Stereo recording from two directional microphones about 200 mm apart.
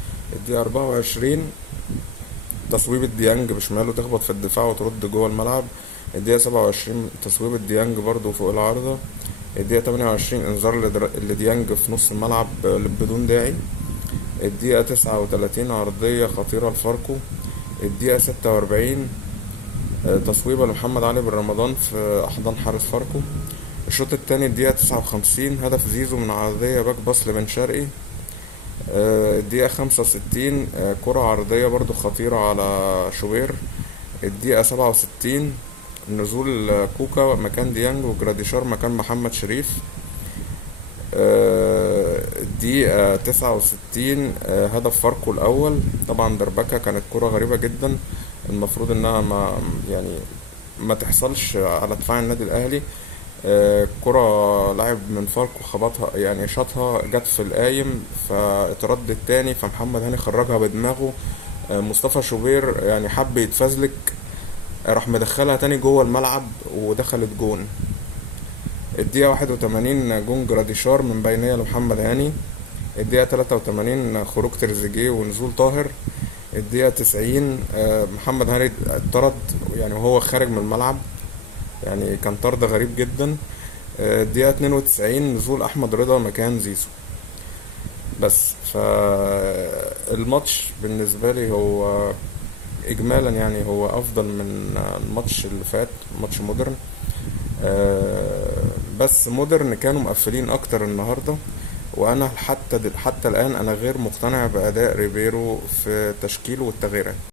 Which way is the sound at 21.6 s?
35° left (ahead or behind).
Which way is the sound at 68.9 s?
40° left (ahead or behind).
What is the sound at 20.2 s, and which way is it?
Speech, 40° left (ahead or behind).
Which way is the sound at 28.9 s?
45° left (ahead or behind).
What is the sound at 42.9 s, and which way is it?
Speech, 40° left (ahead or behind).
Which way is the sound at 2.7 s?
40° left (ahead or behind).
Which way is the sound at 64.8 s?
40° left (ahead or behind).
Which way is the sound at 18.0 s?
40° left (ahead or behind).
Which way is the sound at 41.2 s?
40° left (ahead or behind).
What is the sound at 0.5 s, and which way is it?
Speech, 40° left (ahead or behind).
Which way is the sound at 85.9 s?
40° left (ahead or behind).